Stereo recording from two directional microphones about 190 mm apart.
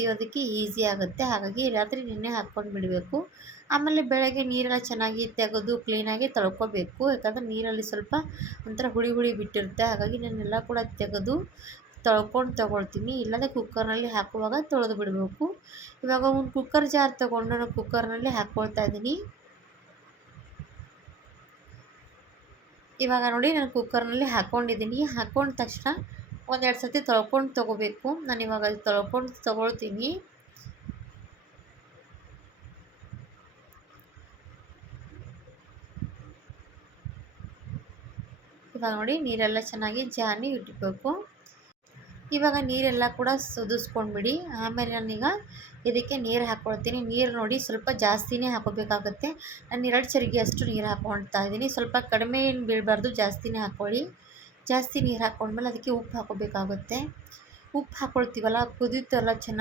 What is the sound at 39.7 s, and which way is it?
A woman's voice, 15° right (ahead or behind).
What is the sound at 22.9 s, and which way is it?
Speech, 10° right (ahead or behind).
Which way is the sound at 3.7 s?
15° right (ahead or behind).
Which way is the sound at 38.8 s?
15° right (ahead or behind).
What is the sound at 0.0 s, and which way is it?
A woman's voice, 15° right (ahead or behind).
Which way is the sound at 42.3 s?
15° right (ahead or behind).